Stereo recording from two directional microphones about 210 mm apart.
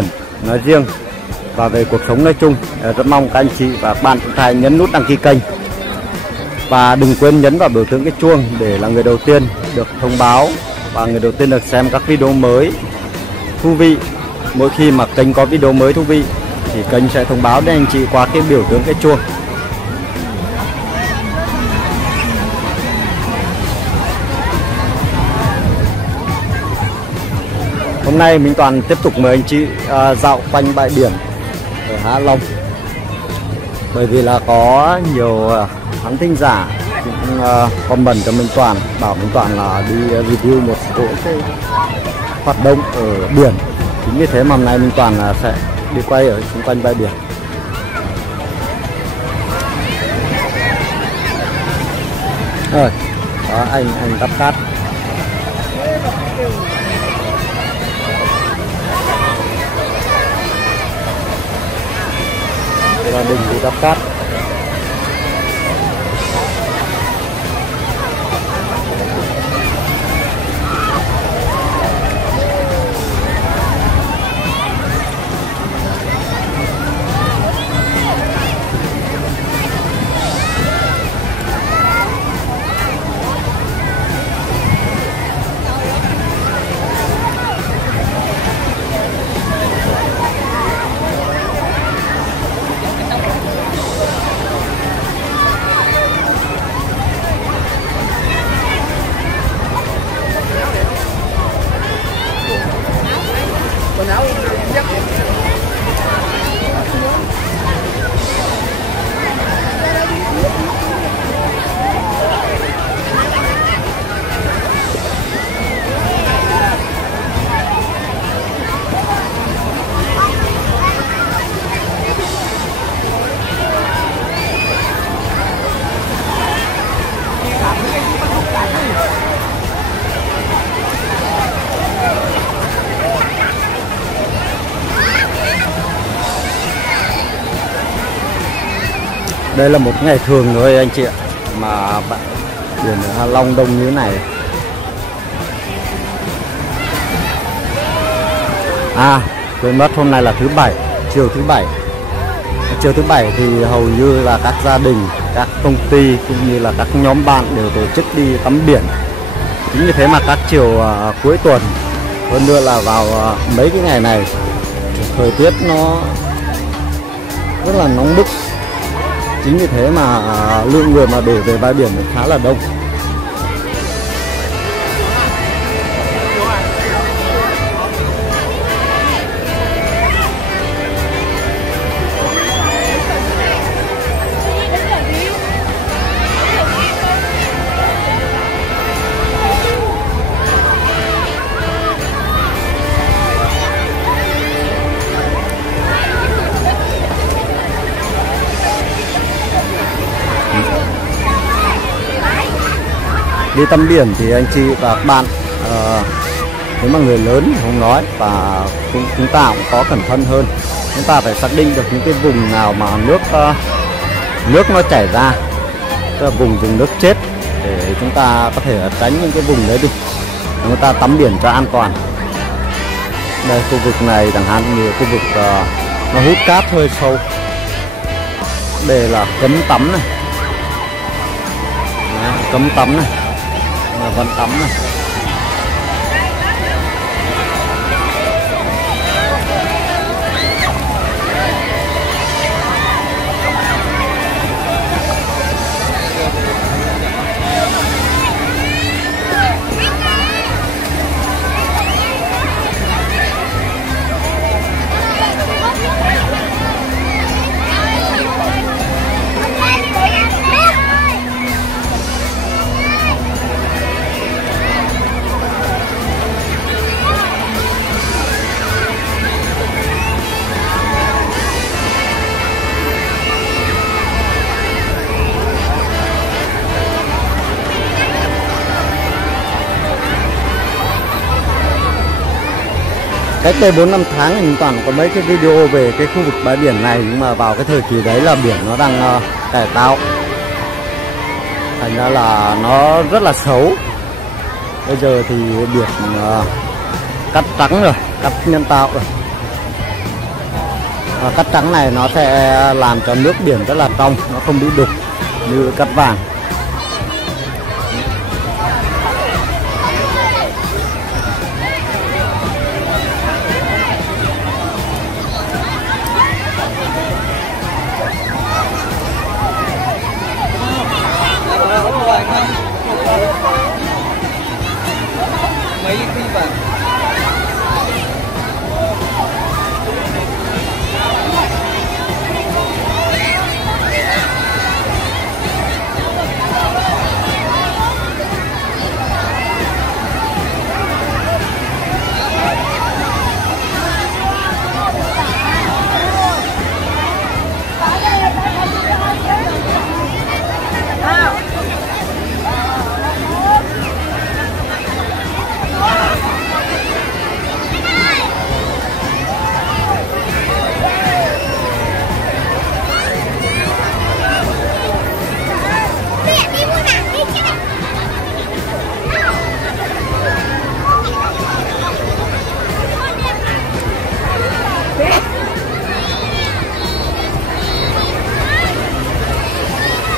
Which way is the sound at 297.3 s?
5° right (ahead or behind).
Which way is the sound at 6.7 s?
5° left (ahead or behind).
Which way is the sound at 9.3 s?
10° right (ahead or behind).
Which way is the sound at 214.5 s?
Centre (ahead or behind).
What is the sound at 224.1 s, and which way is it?
Speech, 10° right (ahead or behind).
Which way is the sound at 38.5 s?
15° right (ahead or behind).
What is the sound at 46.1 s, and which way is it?
Speech, 15° right (ahead or behind).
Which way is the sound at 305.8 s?
10° right (ahead or behind).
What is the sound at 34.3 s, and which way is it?
Speech, 20° right (ahead or behind).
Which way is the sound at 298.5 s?
15° right (ahead or behind).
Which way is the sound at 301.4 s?
20° right (ahead or behind).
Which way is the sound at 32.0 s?
25° right (ahead or behind).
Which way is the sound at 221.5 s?
5° right (ahead or behind).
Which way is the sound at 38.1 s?
Centre (ahead or behind).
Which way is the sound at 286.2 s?
Centre (ahead or behind).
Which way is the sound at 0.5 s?
10° right (ahead or behind).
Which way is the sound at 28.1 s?
5° right (ahead or behind).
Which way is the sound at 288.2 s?
20° right (ahead or behind).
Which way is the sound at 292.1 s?
15° right (ahead or behind).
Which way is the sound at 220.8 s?
15° right (ahead or behind).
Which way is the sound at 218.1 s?
20° right (ahead or behind).